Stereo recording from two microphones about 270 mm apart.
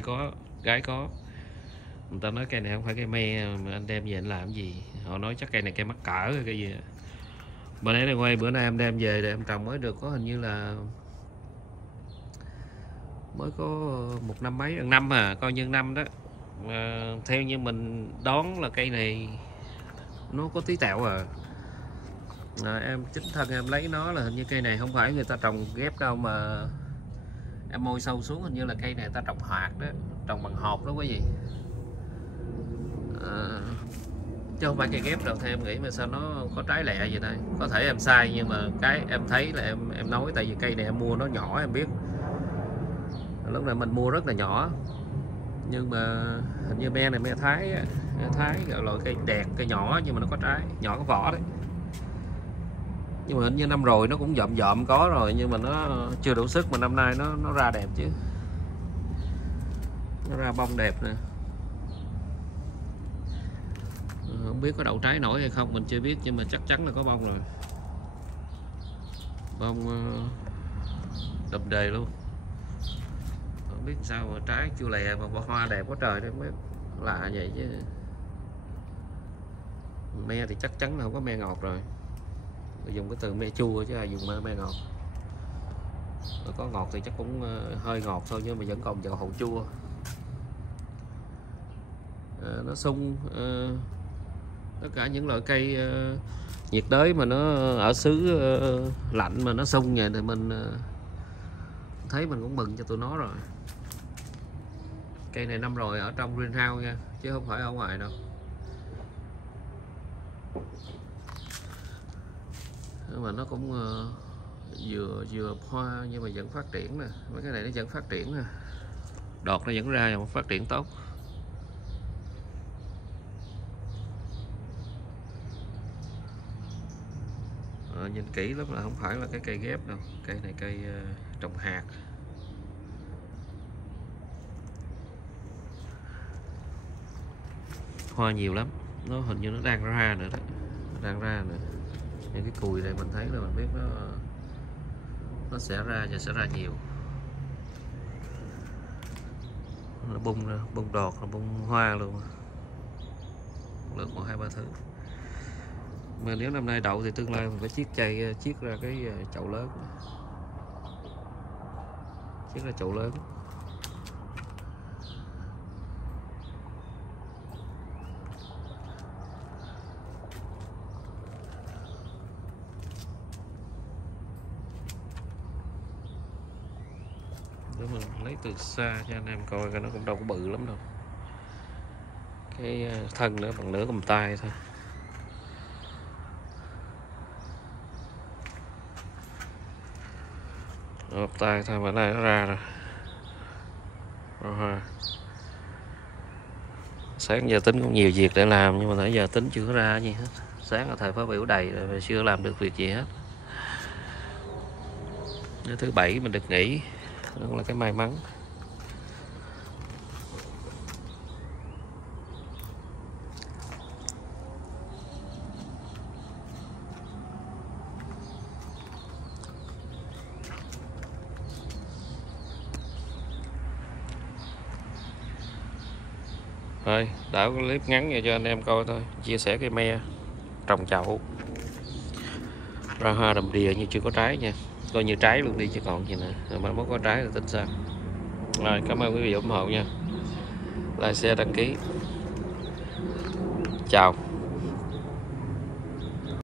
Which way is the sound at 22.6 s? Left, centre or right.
Centre.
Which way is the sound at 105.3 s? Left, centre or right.
Centre.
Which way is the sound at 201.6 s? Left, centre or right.
Centre.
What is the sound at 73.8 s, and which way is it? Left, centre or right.
Speech, centre.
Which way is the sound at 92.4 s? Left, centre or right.
Centre.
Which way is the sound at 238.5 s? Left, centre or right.
Centre.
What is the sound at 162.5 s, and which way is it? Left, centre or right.
Speech, centre.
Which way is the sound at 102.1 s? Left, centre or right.
Centre.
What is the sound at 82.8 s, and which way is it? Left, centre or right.
Speech, centre.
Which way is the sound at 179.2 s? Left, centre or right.
Centre.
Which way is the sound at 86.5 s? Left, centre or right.
Centre.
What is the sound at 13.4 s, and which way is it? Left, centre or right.
A man's voice, centre.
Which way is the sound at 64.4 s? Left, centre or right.
Centre.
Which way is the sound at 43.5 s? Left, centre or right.
Centre.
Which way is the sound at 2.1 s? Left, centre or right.
Centre.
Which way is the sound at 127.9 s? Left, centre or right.
Centre.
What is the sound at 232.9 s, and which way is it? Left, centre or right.
Speech, centre.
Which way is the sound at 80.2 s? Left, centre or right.
Centre.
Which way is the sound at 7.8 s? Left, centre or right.
Centre.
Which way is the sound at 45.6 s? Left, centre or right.
Centre.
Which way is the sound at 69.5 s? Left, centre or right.
Centre.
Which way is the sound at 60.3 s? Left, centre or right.
Centre.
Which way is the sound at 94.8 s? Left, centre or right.
Centre.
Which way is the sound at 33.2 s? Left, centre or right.
Centre.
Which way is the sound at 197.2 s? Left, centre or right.
Centre.